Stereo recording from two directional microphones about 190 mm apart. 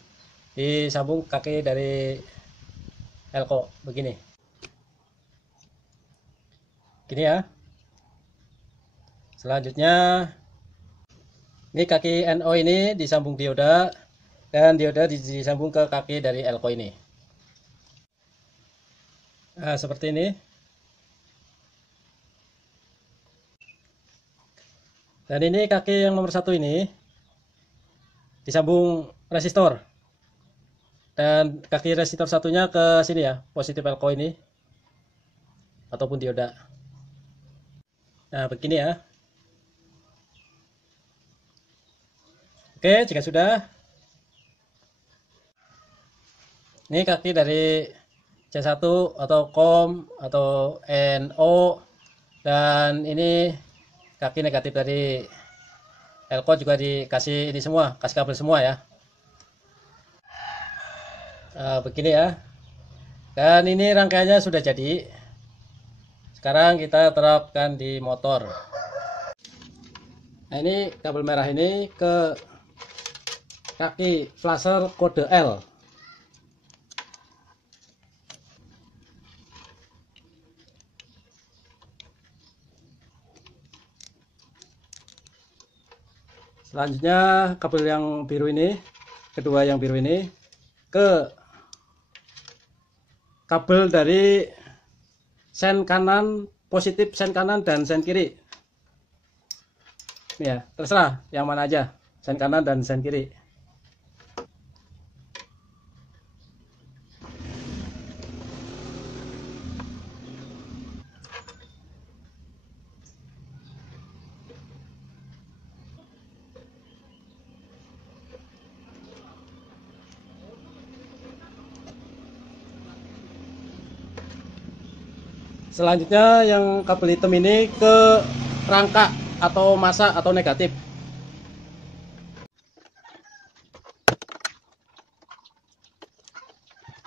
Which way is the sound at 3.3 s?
5° right (ahead or behind).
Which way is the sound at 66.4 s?
10° right (ahead or behind).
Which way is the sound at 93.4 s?
15° left (ahead or behind).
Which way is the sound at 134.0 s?
15° left (ahead or behind).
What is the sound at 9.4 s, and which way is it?
Speech, 10° right (ahead or behind).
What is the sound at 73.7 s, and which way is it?
Speech, 25° left (ahead or behind).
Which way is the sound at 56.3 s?
10° right (ahead or behind).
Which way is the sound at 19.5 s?
Centre (ahead or behind).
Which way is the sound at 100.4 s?
10° left (ahead or behind).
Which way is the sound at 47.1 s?
15° right (ahead or behind).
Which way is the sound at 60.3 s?
15° left (ahead or behind).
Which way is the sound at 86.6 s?
10° left (ahead or behind).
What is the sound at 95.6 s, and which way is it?
Speech, 15° left (ahead or behind).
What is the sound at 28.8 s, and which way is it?
A man's voice, centre (ahead or behind).